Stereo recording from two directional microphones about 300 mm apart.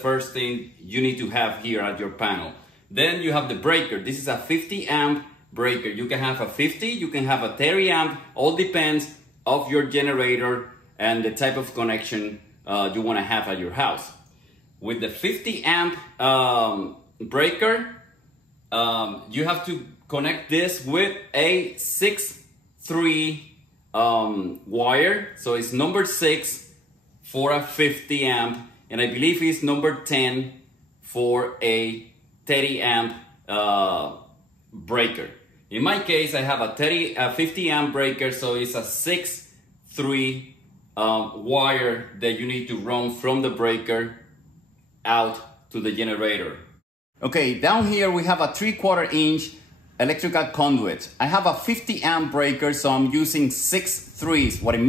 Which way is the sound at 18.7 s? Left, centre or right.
Centre.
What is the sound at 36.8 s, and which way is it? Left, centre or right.
A man's voice, centre.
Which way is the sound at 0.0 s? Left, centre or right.
Centre.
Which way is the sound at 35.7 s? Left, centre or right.
Centre.